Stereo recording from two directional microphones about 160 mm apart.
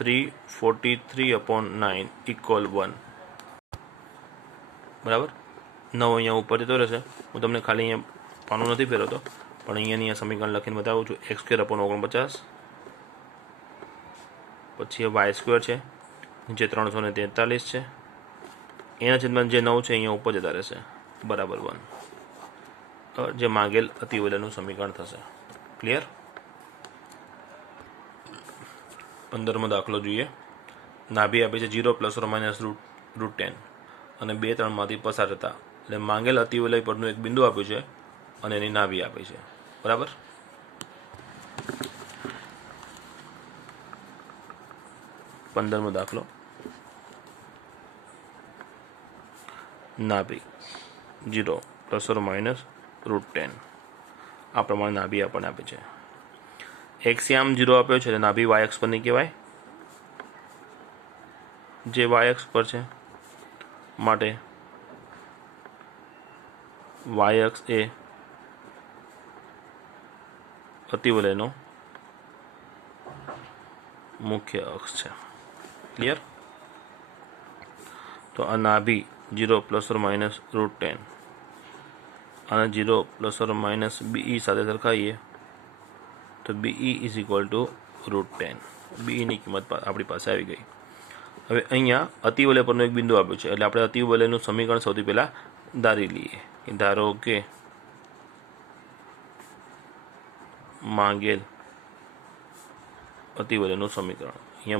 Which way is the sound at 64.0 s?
10° right (ahead or behind).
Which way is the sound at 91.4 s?
5° right (ahead or behind).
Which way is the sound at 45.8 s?
15° right (ahead or behind).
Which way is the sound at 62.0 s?
5° right (ahead or behind).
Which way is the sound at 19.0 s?
5° right (ahead or behind).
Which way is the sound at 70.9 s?
10° right (ahead or behind).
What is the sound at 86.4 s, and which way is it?
Speech, 10° right (ahead or behind).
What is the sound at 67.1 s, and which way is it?
Speech, 5° right (ahead or behind).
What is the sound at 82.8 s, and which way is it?
Speech, 10° right (ahead or behind).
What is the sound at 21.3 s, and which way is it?
Speech, centre (ahead or behind).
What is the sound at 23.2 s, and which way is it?
Speech, centre (ahead or behind).